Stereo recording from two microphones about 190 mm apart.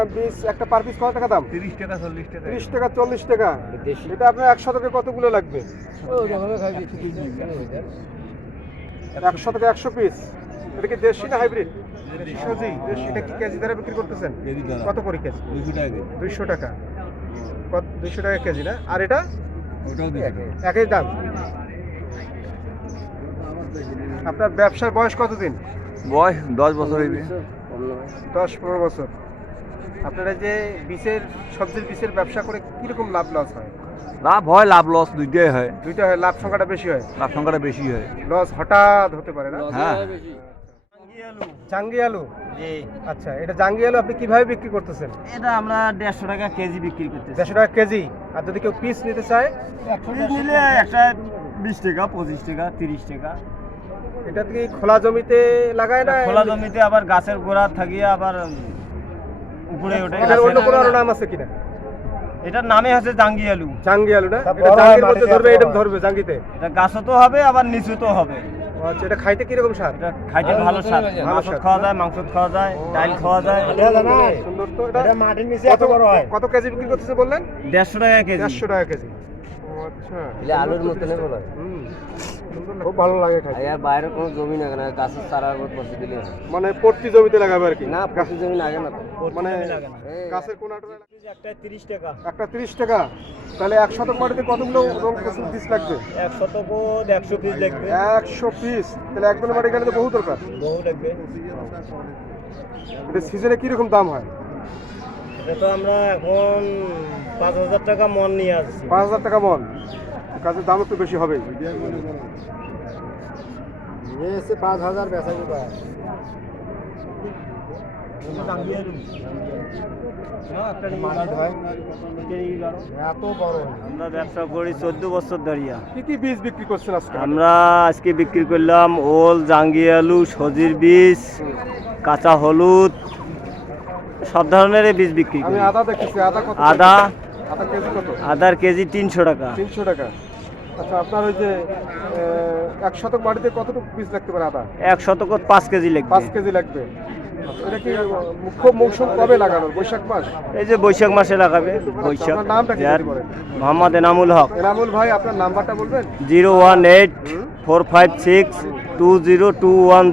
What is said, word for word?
Piece একটা per piece কত টাকা দাম? তিরিশ টাকা চল্লিশ টাকা। তিরিশ টাকা চল্লিশ টাকা। এটা আপনার এক শতকে কতগুলো লাগবে? এক শতকে একশো পিস। এটা কি দেশি না হাইব্রিড? দেশি। দেশি। এটা কি কেজি দরে বিক্রি করতেছেন? কত করে কেজি? দুইশো টাকা। দুইশো টাকা। কত? দুইশো টাকা কেজি না? আর এটা? ওটাও একই দাম। আপনার ব্যবসার বয়স কতদিন? বয়স দশ বছর হইবে। দশ পনেরো বছর। আপনারা যে বীজের সবজির বীজের ব্যবসা করে কিরকম লাভ লস হয়? লাভ হয়, লাভ লস দুইটাই হয়। দুইটা হয়। লাভ সংখ্যাটা বেশি হয়? লাভ সংখ্যাটা বেশি হয়। লস হঠাৎ হতে পারে না? হ্যাঁ। জাঙ্গি আলু। জি। আচ্ছা, এটা জাঙ্গি আলু আপনি কিভাবে বিক্রি করতেছেন? এটা আমরা দেড়শো টাকা কেজি বিক্রি করতেছি। দেড়শো টাকা কেজি। আর যদি কেউ পিস নিতে চায়? পিস নিলে একটা বিশ টাকা, পঁচিশ টাকা, তিরিশ টাকা। এটা কি খোলা জমিতে লাগায় না? খোলা জমিতে, আবার গাছের গোড়া থাকিয়ে আবার উপরে ওঠে। এটার অন্য কোনো নাম আছে কিনা? এটার নামে আছে জাঙ্গি আলু। জাঙ্গি আলু না? এটা জাঙ্গির মধ্যে ধরবে, এটা ধরবে জাঙ্গিতে। এটা গাছও তো হবে আবার নিচু তো হবে। আচ্ছা, এটা খাইতে কি রকম স্বাদ? এটা খাইতে ভালো স্বাদ। মাংস খাওয়া যায়, মাংস খাওয়া যায়, ডাল খাওয়া যায়। সুন্দর তো। এটা মাটির নিচে এত বড় হয়। কত কেজি বিক্রি করতেছে বললেন? দেড়শো টাকা কেজি। দেড়শো টাকা কেজি। আচ্ছা, এটা আলুর মতো নেই বলে। হুম, খুব ভালো লাগে খাইতে। আর বাইরে কোনো জমি না, না গাছের চারার উপর বসে দিলে মানে প্রতি জমিতে লাগাবে আর কি? না, প্রতি জমি লাগে না তো। মানে গাছের কোনাটা একটা তিরিশ টাকা। একটা তিরিশ টাকা। তাহলে এক শতক মাটিতে কতগুলো রং কসুল পিস লাগবে? এক শতক একশো পিস লাগবে। একশো পিস। তাহলে এক ধরনের মাটি গেলে তো বহু দরকার। বহু লাগবে। এটা সিজনে কি রকম দাম হয়? এটা তো আমরা এখন পাঁচ হাজার টাকা মন নিয়ে আসছি। পাঁচ হাজার টাকা মন। কাজের দাম একটু বেশি হবে। এসে পাঁচ হাজার বেচা যাবে। আমরা ব্যবসা করি চোদ্দ বছর ধরিয়া। কি কি বীজ বিক্রি করছেন আজকে? আমরা আজকে বিক্রি করলাম ওল, জাঙ্গি আলু, সজির বীজ, কাঁচা হলুদ, সব ধরনের বীজ বিক্রি করি। আদা দেখতেছি। আদা কত? আদা আদা কেজি কত? আদার কেজি তিনশো টাকা। তিনশো টাকা। আচ্ছা, আপনার ওই যে এক শতক মাটিতে কতটুকু বীজ লাগতে পারে আদা? এক শতক পাঁচ কেজি লাগবে। পাঁচ কেজি লাগবে। এটা কি মুখ্য মৌসুম কবে লাগানো? বৈশাখ মাস। এই যে বৈশাখ মাসে লাগাবে। বৈশাখ। আপনার নামটা কি বলেন? মোহাম্মদ এনামুল হক। এনামুল ভাই, আপনার নাম্বারটা বলবেন? Zero one eight four five six two zero two one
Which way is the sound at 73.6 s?
35° left (ahead or behind).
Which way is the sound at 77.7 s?
55° right (ahead or behind).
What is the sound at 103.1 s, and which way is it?
A man's voice, 10° right (ahead or behind).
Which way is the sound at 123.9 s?
Centre (ahead or behind).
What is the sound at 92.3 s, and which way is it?
A man's voice, 10° right (ahead or behind).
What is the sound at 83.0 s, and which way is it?
A man's voice, 30° left (ahead or behind).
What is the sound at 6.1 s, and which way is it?
Speech, 25° right (ahead or behind).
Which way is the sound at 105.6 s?
45° left (ahead or behind).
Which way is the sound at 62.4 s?
Centre (ahead or behind).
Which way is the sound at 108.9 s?
10° right (ahead or behind).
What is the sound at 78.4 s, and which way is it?
Speech, 5° right (ahead or behind).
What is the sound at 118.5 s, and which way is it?
Speech, 20° left (ahead or behind).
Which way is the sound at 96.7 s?
35° left (ahead or behind).